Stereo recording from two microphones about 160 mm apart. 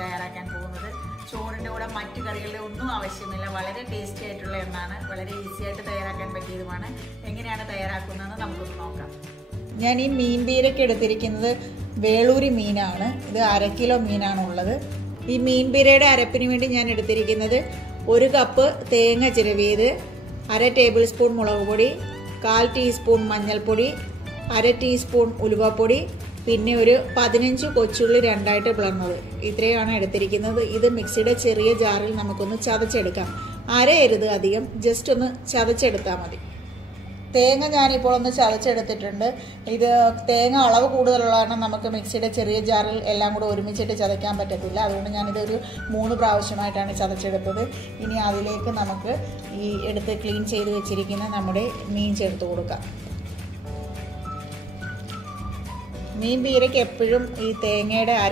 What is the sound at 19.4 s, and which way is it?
A woman's voice, 40° right (ahead or behind).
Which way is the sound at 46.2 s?
30° right (ahead or behind).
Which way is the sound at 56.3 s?
30° right (ahead or behind).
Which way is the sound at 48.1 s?
40° right (ahead or behind).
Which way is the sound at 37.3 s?
30° right (ahead or behind).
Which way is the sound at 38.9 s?
35° right (ahead or behind).